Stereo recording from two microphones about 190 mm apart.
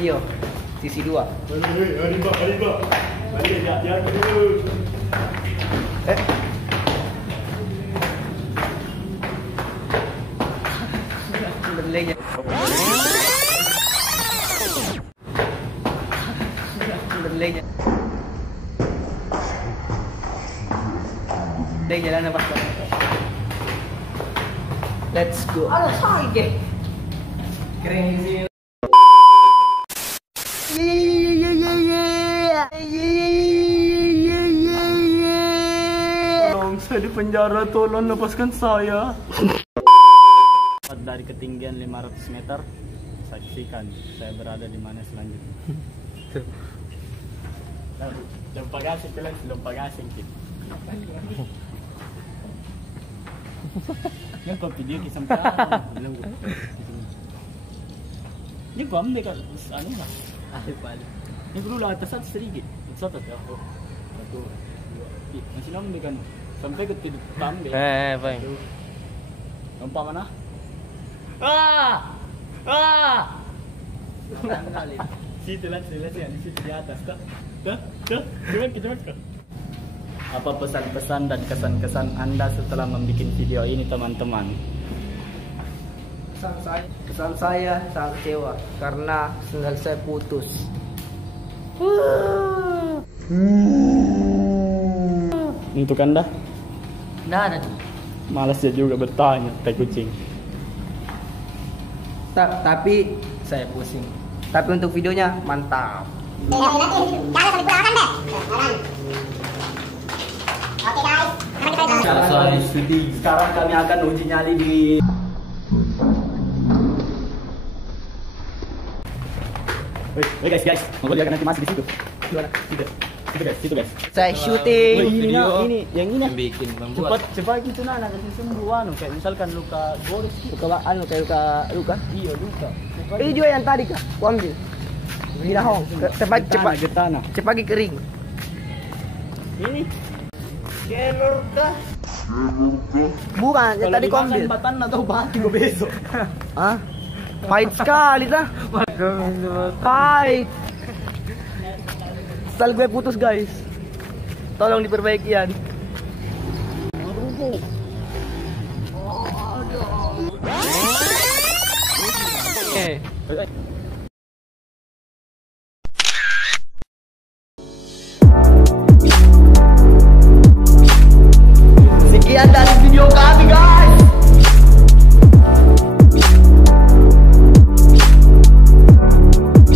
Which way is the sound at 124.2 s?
Centre (ahead or behind).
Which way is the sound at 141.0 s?
45° left (ahead or behind).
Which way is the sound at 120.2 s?
15° left (ahead or behind).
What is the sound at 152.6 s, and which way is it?
Speech, 15° right (ahead or behind).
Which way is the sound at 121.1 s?
15° right (ahead or behind).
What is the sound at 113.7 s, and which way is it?
Speech, 10° left (ahead or behind).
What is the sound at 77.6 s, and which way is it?
Speech, 30° right (ahead or behind).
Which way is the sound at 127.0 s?
15° right (ahead or behind).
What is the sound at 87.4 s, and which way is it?
Speech, 15° right (ahead or behind).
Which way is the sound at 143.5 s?
15° right (ahead or behind).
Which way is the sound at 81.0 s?
5° left (ahead or behind).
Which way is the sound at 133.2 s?
10° left (ahead or behind).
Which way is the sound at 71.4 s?
45° right (ahead or behind).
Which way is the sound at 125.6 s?
40° right (ahead or behind).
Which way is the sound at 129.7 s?
20° left (ahead or behind).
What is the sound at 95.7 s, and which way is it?
Speech, 30° left (ahead or behind).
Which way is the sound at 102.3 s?
65° right (ahead or behind).